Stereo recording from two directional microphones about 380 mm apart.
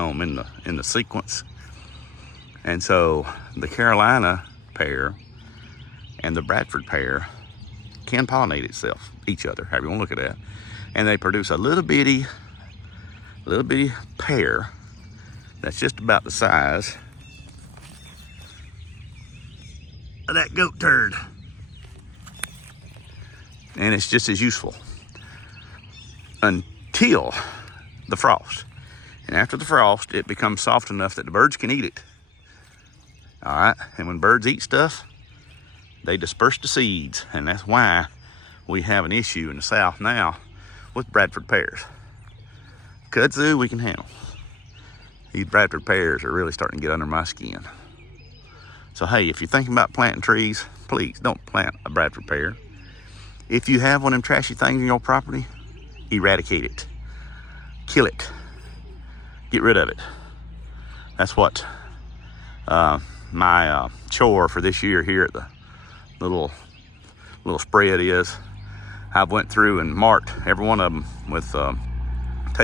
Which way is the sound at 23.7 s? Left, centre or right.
Centre.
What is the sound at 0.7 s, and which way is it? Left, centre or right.
Speech, centre.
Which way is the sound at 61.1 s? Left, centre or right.
Centre.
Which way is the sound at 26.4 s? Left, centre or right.
Centre.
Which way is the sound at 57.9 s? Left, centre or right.
Centre.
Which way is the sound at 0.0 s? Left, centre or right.
Centre.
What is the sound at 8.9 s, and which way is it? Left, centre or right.
Speech, centre.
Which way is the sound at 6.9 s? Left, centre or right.
Left.